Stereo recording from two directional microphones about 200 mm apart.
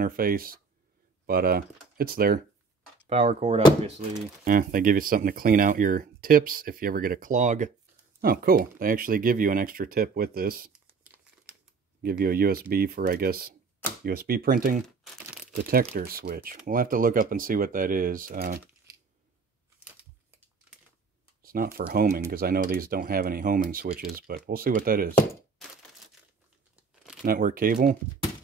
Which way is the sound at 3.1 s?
30° right (ahead or behind).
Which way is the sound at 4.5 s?
45° right (ahead or behind).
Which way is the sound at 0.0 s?
45° right (ahead or behind).